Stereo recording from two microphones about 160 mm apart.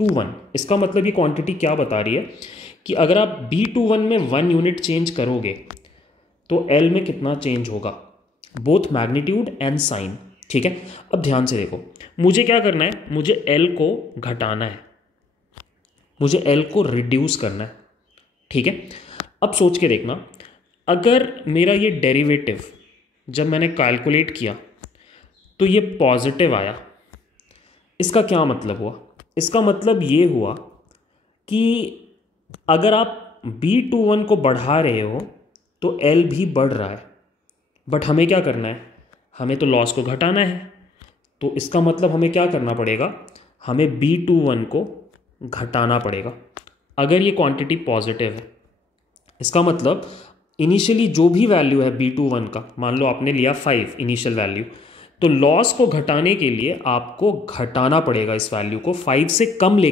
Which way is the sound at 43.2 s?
35° left (ahead or behind).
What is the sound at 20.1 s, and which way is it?
Speech, 35° left (ahead or behind).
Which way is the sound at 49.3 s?
35° left (ahead or behind).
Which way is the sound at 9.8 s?
45° left (ahead or behind).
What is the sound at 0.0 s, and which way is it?
Speech, 30° left (ahead or behind).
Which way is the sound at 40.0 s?
35° left (ahead or behind).